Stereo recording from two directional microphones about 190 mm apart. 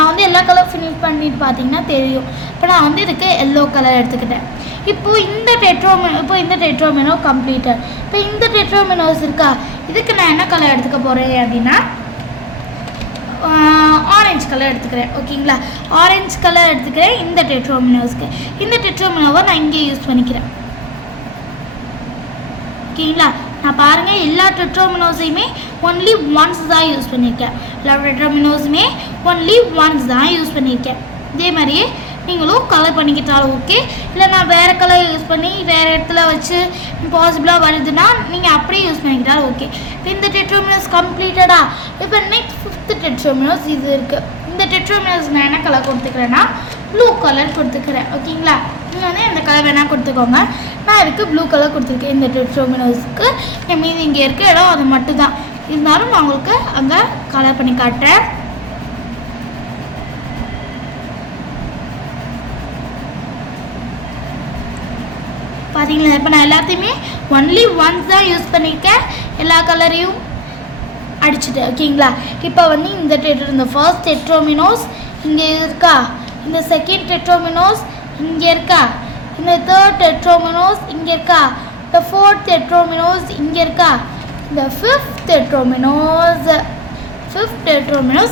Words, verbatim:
நான் வந்து எல்லா கலர் ஃபினிஷ் பண்ணிட்டு பார்த்தீங்கன்னா தெரியும். இப்போ நான் வந்து இதுக்கு எல்லோ கலர் எடுத்துக்கிட்டேன். இப்போது இந்த டெட்ரோமி இப்போ இந்த டெட்ரோமினோ கம்ப்ளீட்டட். இப்போ இந்த டெட்ரோமினோஸ் இருக்கா, இதுக்கு நான் என்ன கலர் எடுத்துக்க போகிறேன் அப்படின்னா ஆரஞ்சு கலர் எடுத்துக்கிறேன். ஓகேங்களா, ஆரஞ்சு கலர் எடுத்துக்கிறேன் இந்த டெட்ரோமினோஸ்க்கு. இந்த டெட்ரோமினோவை நான் இங்கே யூஸ் பண்ணிக்கிறேன். ஓகேங்களா, நான் பாருங்கள் எல்லா டெட்ரோமினோஸையுமே ஒன்லி ஒன்ஸ் தான் யூஸ் பண்ணியிருக்கேன். எல்லா டெட்ரோமினோஸுமே ஒன்லி ஒன்ஸ் தான் யூஸ் பண்ணியிருக்கேன். இதே மாதிரியே நீங்களும் கலர் பண்ணிக்கிட்டாலும் ஓகே. இல்லை நான் வேறு கலர் யூஸ் பண்ணி வேறு இடத்துல வச்சு பாசிபிளாக வருதுன்னா நீங்கள் அப்படியே யூஸ் பண்ணிக்கிட்டாலும் ஓகே. இப்போ இந்த டெட்ரோமினோஸ் கம்ப்ளீட்டடா. இப்போ நெக்ஸ்ட் ஃபிஃப்த்து டெட்ரோமினோஸ் இது இருக்குது. இந்த டெட்ரோமினோஸ் நான் என்ன கலர் கொடுத்துக்கிறேன்னா ப்ளூ கலர் கொடுத்துக்கிறேன். ஓகேங்களா, நீங்கள் வந்து எந்த கலர் வேணால் கொடுத்துக்கோங்க. நான் இதுக்கு ப்ளூ கலர் கொடுத்துருக்கேன். இந்த டெட்ரோமினோஸ்க்கு என் மீது இங்கே இருக்க இடம் அது மட்டும்தான் இருந்தாலும் நான் உங்களுக்கு அங்கே கலர் பண்ணி காட்டுறேன். பார்த்தீங்களா, இப்போ நான் எல்லாத்தையுமே ஒன்லி ஒன்ஸ் தான் யூஸ் பண்ணியிருக்கேன். எல்லா கலரையும் அடிச்சுட்டேன். ஓகேங்களா, இப்போ வந்து இந்த டெட்ரோ இந்த ஃபர்ஸ்ட் டெட்ரோமினோஸ் இங்கே இருக்கா, இந்த செகண்ட் டெட்ரோமினோஸ் இங்கே இருக்கா, இந்த தேர்ட் டெட்ரோமினோஸ் இங்கே இருக்கா, இந்த ஃபோர்த் டெட்ரோமினோஸ் இங்கே இருக்கா, இந்த ஃபிஃப்த் டெட்ரோமினோஸ் ஃபிஃப்த் டெட்ரோமினோஸ்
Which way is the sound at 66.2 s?
35° left (ahead or behind).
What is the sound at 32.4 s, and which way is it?
Child singing, 35° left (ahead or behind).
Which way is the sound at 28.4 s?
35° left (ahead or behind).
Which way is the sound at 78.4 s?
30° left (ahead or behind).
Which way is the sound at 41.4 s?
25° left (ahead or behind).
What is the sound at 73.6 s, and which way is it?
A woman's voice, 25° left (ahead or behind).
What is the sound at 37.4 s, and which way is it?
Child singing, 35° left (ahead or behind).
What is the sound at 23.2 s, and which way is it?
A woman's voice, 35° left (ahead or behind).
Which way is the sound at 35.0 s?
35° left (ahead or behind).